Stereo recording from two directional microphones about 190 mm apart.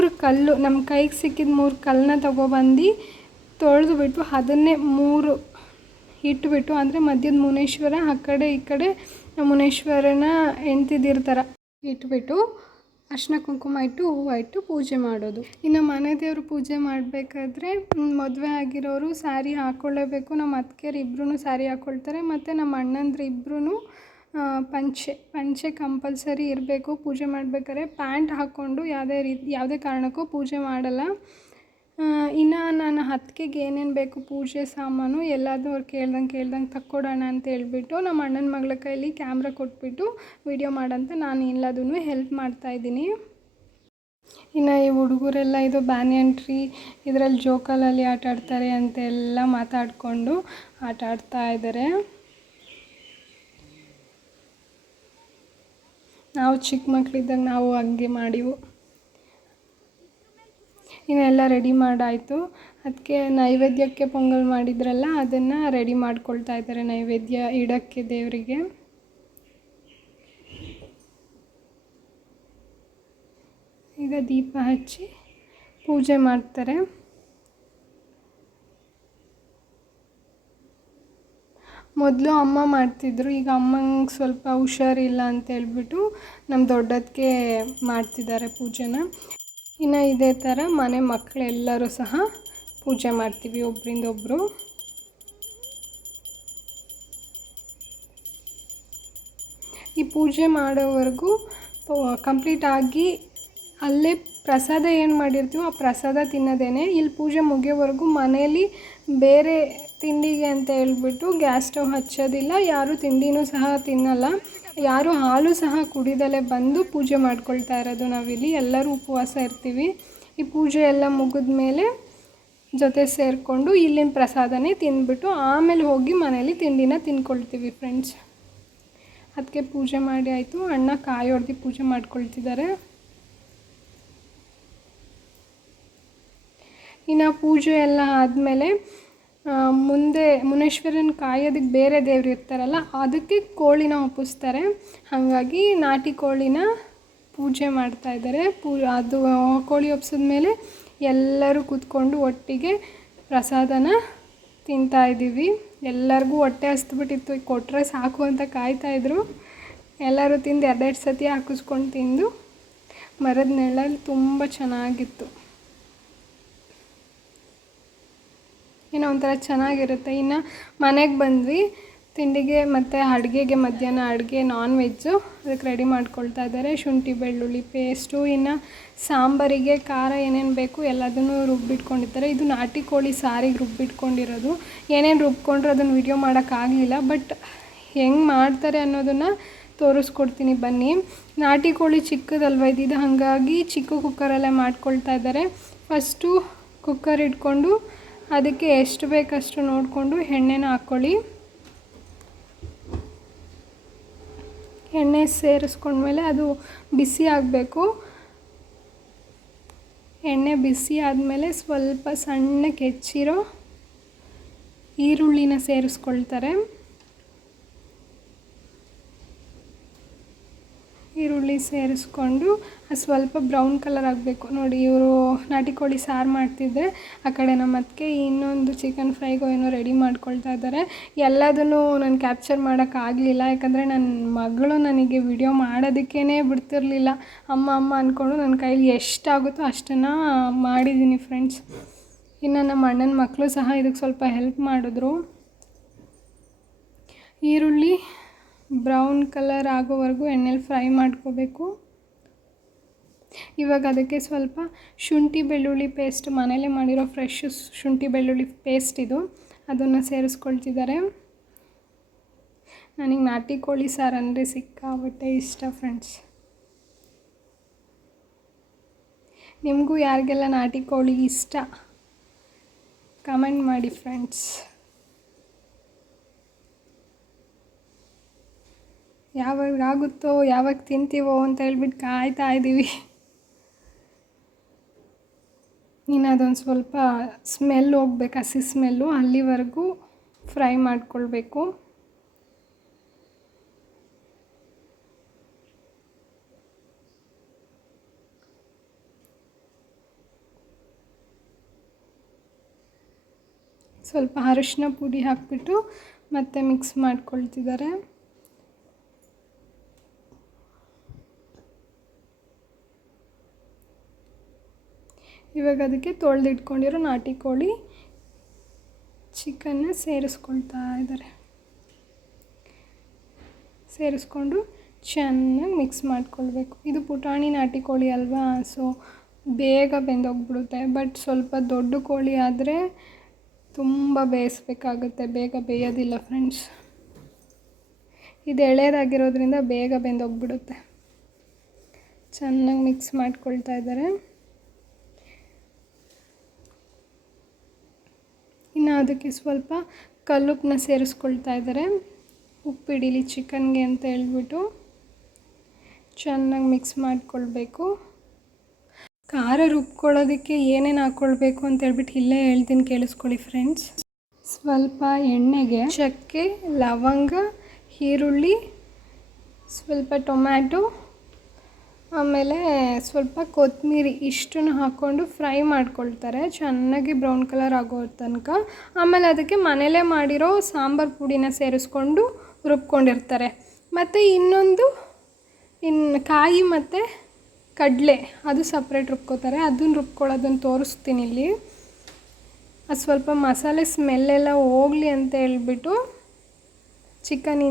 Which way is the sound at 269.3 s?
Centre (ahead or behind).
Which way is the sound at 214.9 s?
Centre (ahead or behind).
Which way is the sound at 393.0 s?
Centre (ahead or behind).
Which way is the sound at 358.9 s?
Centre (ahead or behind).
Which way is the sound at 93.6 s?
Centre (ahead or behind).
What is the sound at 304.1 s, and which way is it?
A woman's voice, centre (ahead or behind).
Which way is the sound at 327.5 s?
Centre (ahead or behind).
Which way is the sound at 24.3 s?
Centre (ahead or behind).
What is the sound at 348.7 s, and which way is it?
A woman's voice, centre (ahead or behind).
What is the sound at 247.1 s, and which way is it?
A woman's voice, centre (ahead or behind).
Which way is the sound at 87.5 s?
Centre (ahead or behind).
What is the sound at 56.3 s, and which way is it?
A woman's voice, centre (ahead or behind).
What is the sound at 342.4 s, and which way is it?
A woman's voice, centre (ahead or behind).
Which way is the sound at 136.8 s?
Centre (ahead or behind).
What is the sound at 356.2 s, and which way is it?
A woman's voice, centre (ahead or behind).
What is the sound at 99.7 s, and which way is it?
Speech, centre (ahead or behind).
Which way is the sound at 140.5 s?
Centre (ahead or behind).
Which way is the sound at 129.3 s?
Centre (ahead or behind).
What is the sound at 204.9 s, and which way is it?
A woman's voice, 5° right (ahead or behind).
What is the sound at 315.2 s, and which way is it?
A woman's voice, centre (ahead or behind).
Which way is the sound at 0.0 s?
Centre (ahead or behind).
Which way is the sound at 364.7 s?
10° right (ahead or behind).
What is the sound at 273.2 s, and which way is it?
A woman's voice, centre (ahead or behind).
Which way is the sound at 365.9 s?
Centre (ahead or behind).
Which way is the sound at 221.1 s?
5° right (ahead or behind).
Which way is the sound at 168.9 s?
Centre (ahead or behind).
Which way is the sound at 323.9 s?
5° right (ahead or behind).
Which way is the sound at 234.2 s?
5° right (ahead or behind).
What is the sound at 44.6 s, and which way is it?
Speech, centre (ahead or behind).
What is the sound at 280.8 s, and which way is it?
A woman's voice, centre (ahead or behind).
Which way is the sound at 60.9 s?
Centre (ahead or behind).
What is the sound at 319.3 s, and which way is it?
A woman's voice, centre (ahead or behind).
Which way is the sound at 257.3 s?
Centre (ahead or behind).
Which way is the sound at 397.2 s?
Centre (ahead or behind).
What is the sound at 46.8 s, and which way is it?
A woman's voice, centre (ahead or behind).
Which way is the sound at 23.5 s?
5° right (ahead or behind).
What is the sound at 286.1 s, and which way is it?
A woman's voice, centre (ahead or behind).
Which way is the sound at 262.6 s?
Centre (ahead or behind).